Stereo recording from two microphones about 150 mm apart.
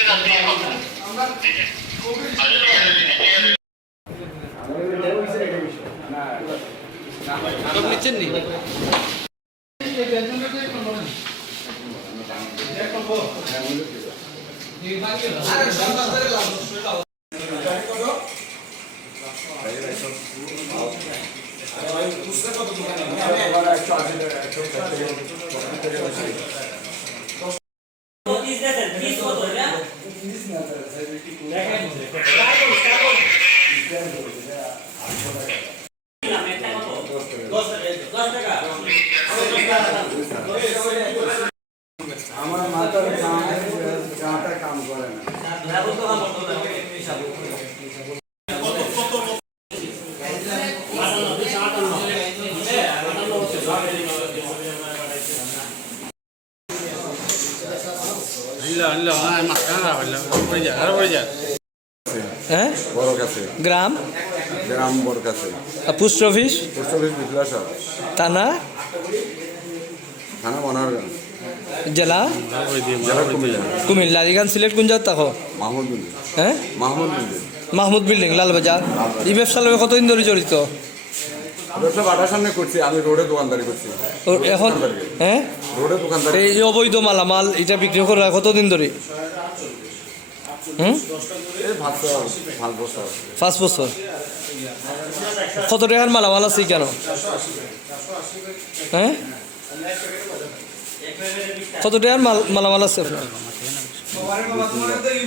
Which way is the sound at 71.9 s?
50° left (ahead or behind).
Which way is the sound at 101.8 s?
50° left (ahead or behind).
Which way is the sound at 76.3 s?
45° left (ahead or behind).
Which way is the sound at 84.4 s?
50° left (ahead or behind).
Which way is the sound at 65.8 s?
50° left (ahead or behind).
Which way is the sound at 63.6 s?
45° left (ahead or behind).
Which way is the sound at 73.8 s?
50° left (ahead or behind).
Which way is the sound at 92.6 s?
30° left (ahead or behind).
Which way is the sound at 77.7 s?
50° left (ahead or behind).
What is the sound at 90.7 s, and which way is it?
A man's voice, 45° left (ahead or behind).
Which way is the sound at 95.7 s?
50° left (ahead or behind).